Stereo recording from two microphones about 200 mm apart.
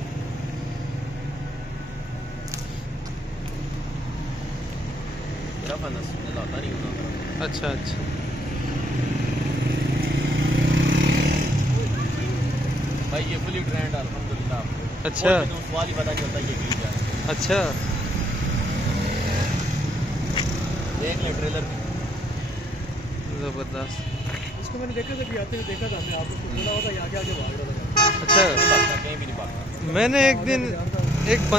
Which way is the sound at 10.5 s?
65° right (ahead or behind).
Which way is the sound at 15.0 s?
5° right (ahead or behind).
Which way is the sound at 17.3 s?
Centre (ahead or behind).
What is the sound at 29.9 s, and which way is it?
Speech, 5° right (ahead or behind).